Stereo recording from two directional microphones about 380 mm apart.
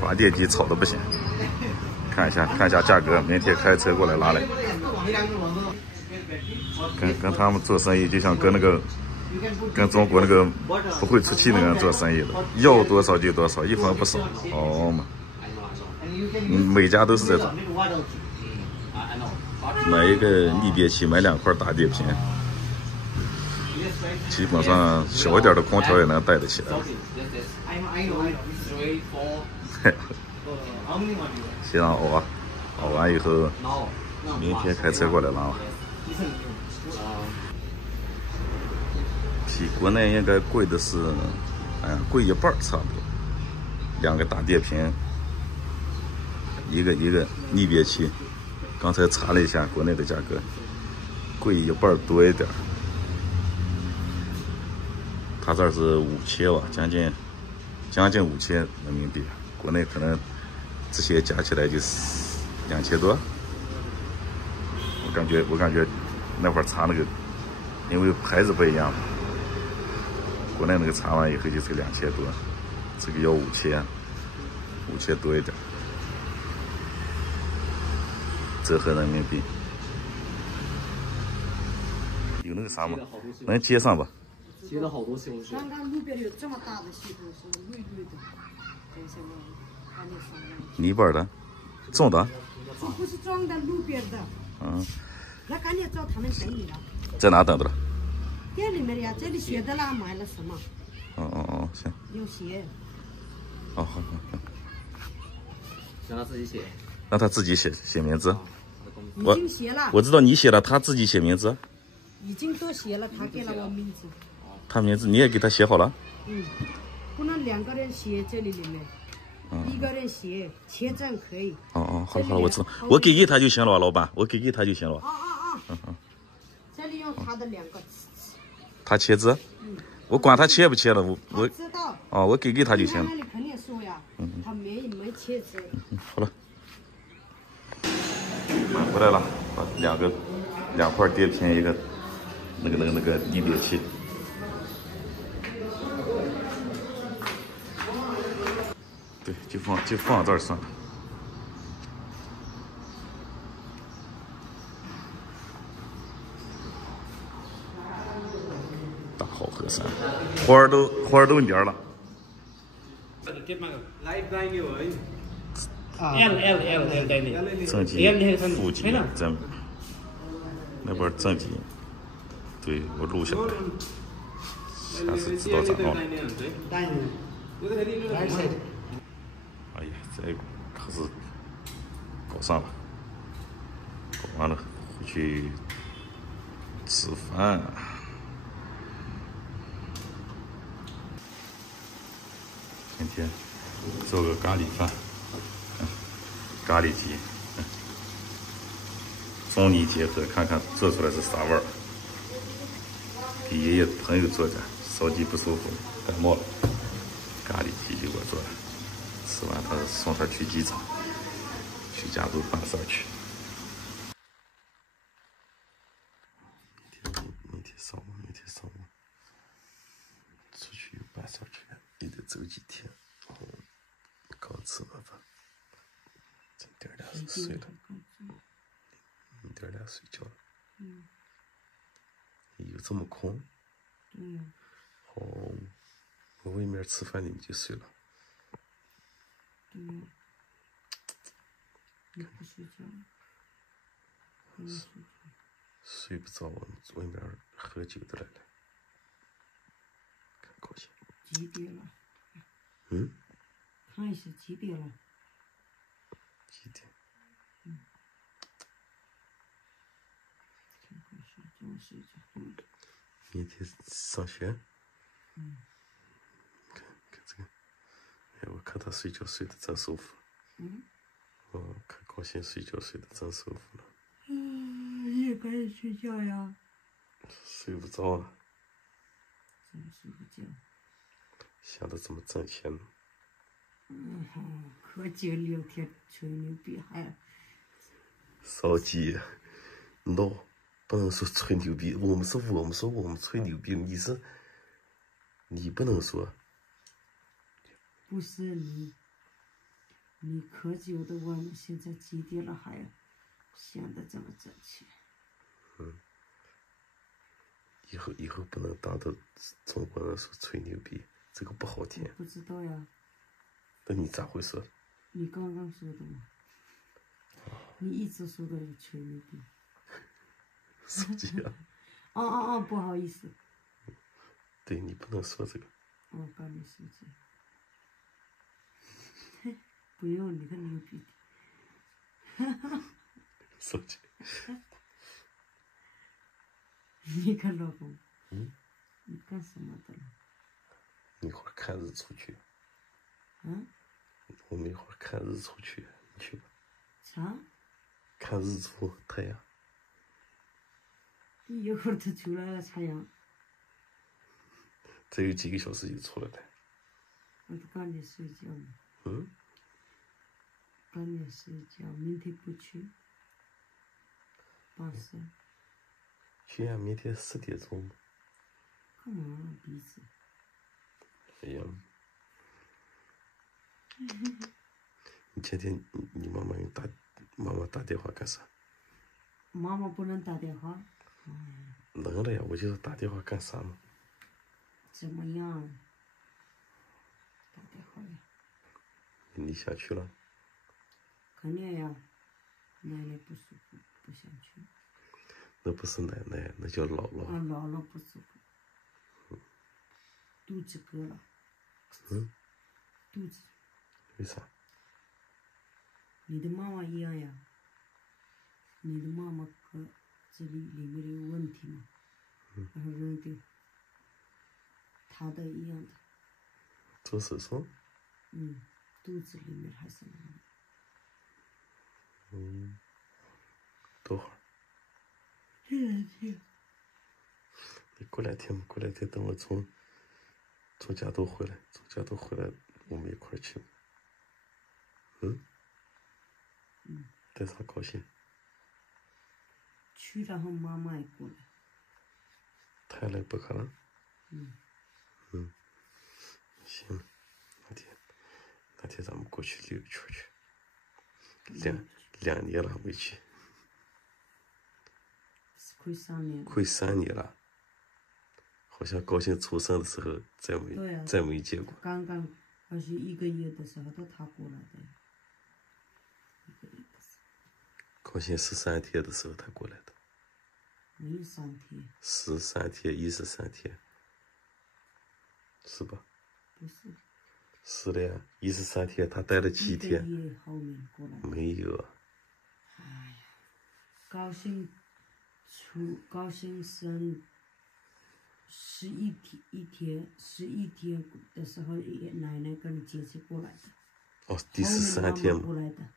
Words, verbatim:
发电机吵得不行，看一下看一下价格，明天开车过来拿来。跟跟他们做生意，就像跟那个跟中国那个不会出气那样做生意的，要多少就多少，一分不少，好嘛。嗯，每家都是这种，买一个逆变器，买两块大电瓶，基本上小一点的空调也能带得起来。先让熬啊，熬完以后，明天开车过来拿吧。比国内应该贵的是，哎呀，贵一半差不多。两个大电瓶，一个一个逆变器，刚才查了一下国内的价格，贵一半多一点。他这儿是五千瓦，将近将近五千人民币，国内可能这些加起来就是两千多。我感觉我感觉那会儿查那个，因为牌子不一样，国内那个查完以后就是两千多，这个要五千，五千多一点，折合人民币。有那个啥吗？能接上吧？接了好多西红柿。刚刚路边有这么大的西红柿，绿绿的，等一下我把你放上去。泥巴的，种的？这不是种的，路边的。嗯。那赶紧找他们等你了。在哪等的了？店里面的呀，这里写的啦，买了什么？哦哦哦，行。有写。哦，好好好。让他自己写。让他自己写写名字。已经写了。我知道你写了，他自己写名字。已经都写了，他给了我名字。他名字你也给他写好了？嗯，不能两个人写这里里面，嗯、一个人写签证可以。哦哦，好了好了，我知道，我给给他就行了，老板，我给给他就行了。啊啊啊！嗯嗯，这里用他的两个字。他签字？嗯，我管他签不签了，我我知道。哦，我给给他就行了。那里肯定说呀，嗯嗯，他没没签字。嗯嗯，好了。买回来了，把两个两块电瓶，一个那个那个那个逆变器。对，就放就放这儿算了。大好河山，花儿都花儿都蔫了。L L L L 带你。正极、负极、正，那边正极，对我录下来，下次知道咋弄了。哎呀，这可是搞上了，搞完了回去吃饭。今天做个咖喱饭，嗯、咖喱鸡，嗯、中尼结合，看看做出来是啥味儿。给爷爷朋友做的，烧鸡不舒服，感冒了，咖喱鸡就我做的。吃完他送他去机场，去家族办事儿去。明天明天上午，明天上午出去办事儿去，也得走几天。嗯，刚吃完饭，这点俩是睡了，点俩睡觉了。嗯。有这么空？嗯。哦，我外面吃饭你们就睡了。嗯，你不睡觉？不睡觉。睡不着，外面喝酒的来了，看高兴。几点了？嗯？看一下几点了？ 聞いて。Il était sans chien. Okay, 我看他睡觉睡得真舒服。嗯。我看高兴睡觉睡得真舒服了。嗯，你也赶紧睡觉呀。睡不着啊。怎么睡不着？想着怎么挣钱呢？嗯哼，和姐聊天吹牛逼还。骚鸡 ，no。不能说吹牛逼，我们是我们说我们吹牛逼，你是你不能说。不是你，你可久的问了，现在几点了还想得这么挣钱？嗯。以后以后不能当着中国人说吹牛逼，这个不好听。不知道呀。那你咋会说？你刚刚说的嘛。你一直说的是吹牛逼。手机啊！哦哦哦，不好意思。对你不能说这个。我刚没手机。不用，你个牛逼的。手机。你看老公。嗯。你干什么的了？一会儿看日出去。嗯。我们一会儿看日出去，你去吧。啥？看日出，太阳。一会儿就出来了，太阳。再有几个小时就出来了。我都赶紧睡觉嘛。嗯。赶紧睡觉，明天不去。八十。去呀，明天十点钟。干嘛鼻子？哎呀。你前天你你妈妈给你打妈妈打电话干啥？妈妈不能打电话。能的呀，我就是打电话干啥嘛？怎么样？打电话呀。你想去了？肯定呀，奶奶不舒服，不想去。那不是奶奶，那叫姥姥。啊，姥姥不舒服。嗯。肚子割了。嗯。肚子。为啥？你的妈妈一样呀。你的妈妈割。这里里面有问题嘛，嗯、然后扔掉，他的一样的。做手术？嗯，肚子里面还是那个。嗯，多会儿？这两天。你过两天嘛，过两天等我从从家都回来，从家都回来，我们一块儿去。嗯。嗯。带啥高兴？去，然后妈妈也过来。他来不可能。嗯。嗯。行，那天，那天咱们过去溜一圈去。两两年了没去。快三年。快三年了。好像高兴出生的时候再没、啊、再没见过。刚刚好像一个月的时候都他过来的。一个月的时候。高兴十三天的时候他过来的。没有三天。十三天，一十三天，是吧？不是。是的呀，一十三天他待了七天。一个月后面过来。没有。哎呀，高兴出高兴生十一天一天十一天的时候，奶奶跟姐姐过来的。哦，第十三天嘛。过来的。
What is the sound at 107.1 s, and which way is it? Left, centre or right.
Speech, centre.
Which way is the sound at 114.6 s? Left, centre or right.
Centre.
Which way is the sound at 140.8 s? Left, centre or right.
Centre.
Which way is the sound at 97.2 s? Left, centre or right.
Centre.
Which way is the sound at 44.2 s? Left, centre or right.
Centre.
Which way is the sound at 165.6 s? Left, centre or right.
Centre.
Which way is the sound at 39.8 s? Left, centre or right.
Centre.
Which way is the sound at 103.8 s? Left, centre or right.
Centre.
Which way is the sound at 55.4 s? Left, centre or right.
Centre.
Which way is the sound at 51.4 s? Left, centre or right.
Centre.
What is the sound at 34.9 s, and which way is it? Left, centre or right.
Speech, centre.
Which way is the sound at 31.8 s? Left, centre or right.
Centre.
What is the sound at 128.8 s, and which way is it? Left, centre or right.
Speech, centre.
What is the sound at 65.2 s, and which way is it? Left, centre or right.
Speech, centre.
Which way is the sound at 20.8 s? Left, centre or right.
Centre.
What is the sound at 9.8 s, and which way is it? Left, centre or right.
A man's voice, centre.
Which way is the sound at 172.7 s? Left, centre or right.
Centre.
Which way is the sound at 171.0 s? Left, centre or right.
Centre.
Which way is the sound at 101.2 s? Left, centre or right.
Centre.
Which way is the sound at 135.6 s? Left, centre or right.
Centre.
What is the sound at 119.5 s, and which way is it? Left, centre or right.
Speech, centre.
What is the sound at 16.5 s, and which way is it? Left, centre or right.
Speech, centre.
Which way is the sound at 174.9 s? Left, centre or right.
Centre.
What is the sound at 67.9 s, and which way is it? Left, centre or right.
Speech, centre.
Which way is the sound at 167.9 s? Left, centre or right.
Centre.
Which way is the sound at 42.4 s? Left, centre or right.
Centre.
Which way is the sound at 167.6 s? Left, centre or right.
Centre.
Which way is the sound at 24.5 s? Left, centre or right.
Centre.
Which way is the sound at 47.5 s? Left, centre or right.
Centre.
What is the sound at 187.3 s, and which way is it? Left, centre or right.
Speech, centre.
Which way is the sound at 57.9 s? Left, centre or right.
Centre.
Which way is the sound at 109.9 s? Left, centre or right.
Centre.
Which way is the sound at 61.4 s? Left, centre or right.
Centre.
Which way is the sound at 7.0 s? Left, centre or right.
Centre.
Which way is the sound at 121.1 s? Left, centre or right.
Centre.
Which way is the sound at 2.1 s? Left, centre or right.
Centre.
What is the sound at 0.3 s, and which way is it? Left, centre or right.
Speech, centre.